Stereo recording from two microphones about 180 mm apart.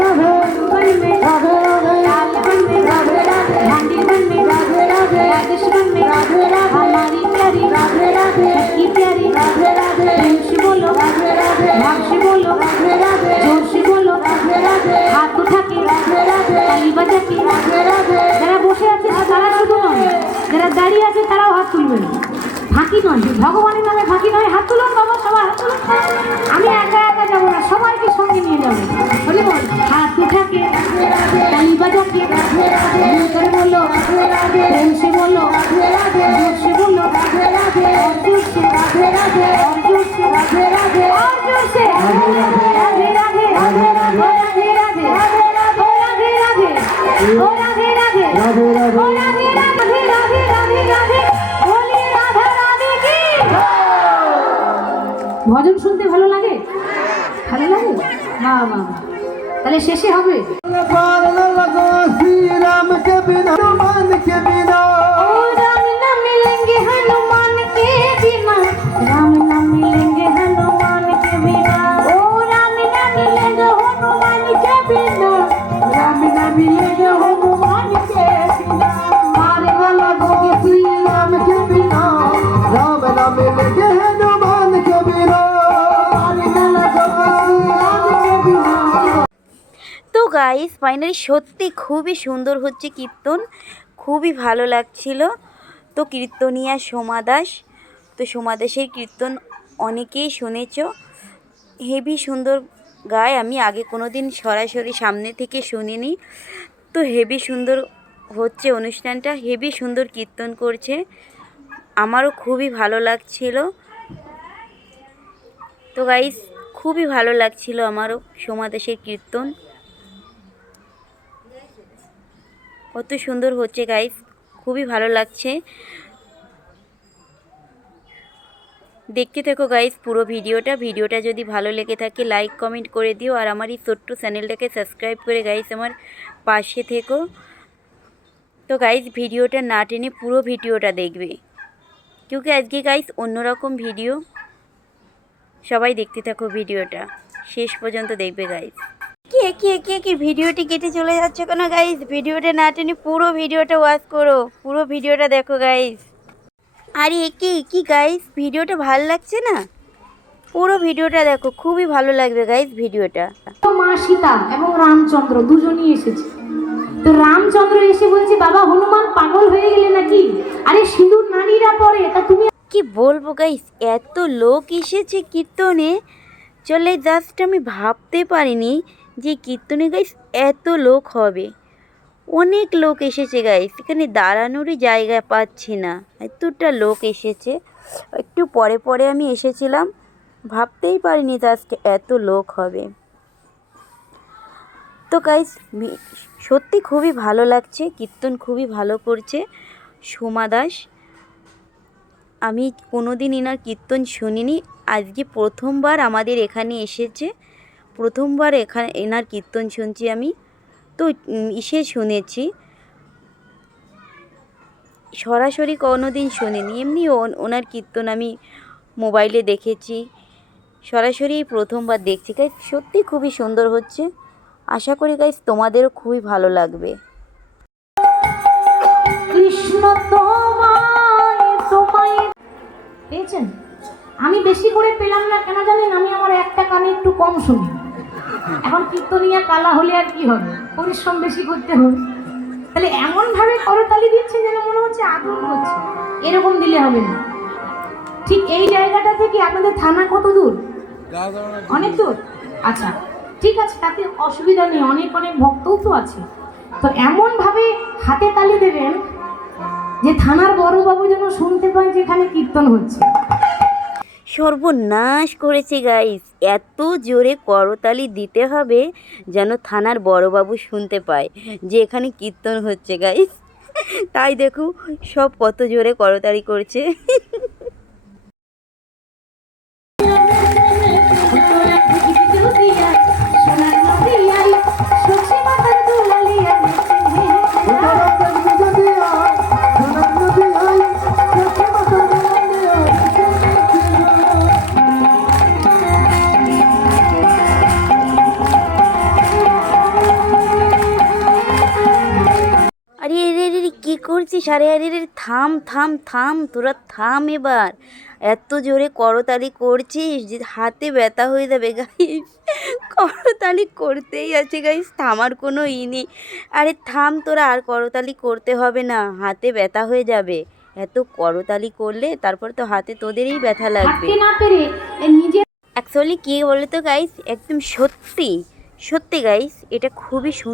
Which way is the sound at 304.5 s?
5° left (ahead or behind).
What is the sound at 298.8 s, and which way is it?
Music, 40° left (ahead or behind).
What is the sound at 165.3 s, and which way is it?
A woman's voice, 15° left (ahead or behind).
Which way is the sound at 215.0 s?
5° left (ahead or behind).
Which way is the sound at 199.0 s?
5° left (ahead or behind).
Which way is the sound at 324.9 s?
Centre (ahead or behind).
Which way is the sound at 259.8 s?
15° left (ahead or behind).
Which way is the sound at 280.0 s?
80° left.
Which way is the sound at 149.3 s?
5° left (ahead or behind).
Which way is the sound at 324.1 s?
30° left (ahead or behind).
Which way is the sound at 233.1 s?
15° left (ahead or behind).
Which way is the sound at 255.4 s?
15° left (ahead or behind).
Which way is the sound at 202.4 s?
5° left (ahead or behind).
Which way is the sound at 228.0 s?
25° right (ahead or behind).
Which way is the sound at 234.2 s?
15° left (ahead or behind).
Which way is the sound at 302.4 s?
65° left (ahead or behind).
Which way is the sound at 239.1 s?
10° left (ahead or behind).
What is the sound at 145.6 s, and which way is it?
Turkey, 10° right (ahead or behind).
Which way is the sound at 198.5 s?
30° left (ahead or behind).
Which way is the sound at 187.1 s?
15° left (ahead or behind).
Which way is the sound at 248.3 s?
15° left (ahead or behind).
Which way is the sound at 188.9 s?
15° left (ahead or behind).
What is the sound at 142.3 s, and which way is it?
Turkey, 10° right (ahead or behind).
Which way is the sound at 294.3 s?
65° left (ahead or behind).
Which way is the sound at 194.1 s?
10° left (ahead or behind).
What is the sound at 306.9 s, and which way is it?
Speech, centre (ahead or behind).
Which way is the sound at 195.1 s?
15° left (ahead or behind).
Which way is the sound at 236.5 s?
15° left (ahead or behind).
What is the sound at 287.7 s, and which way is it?
Music, 15° left (ahead or behind).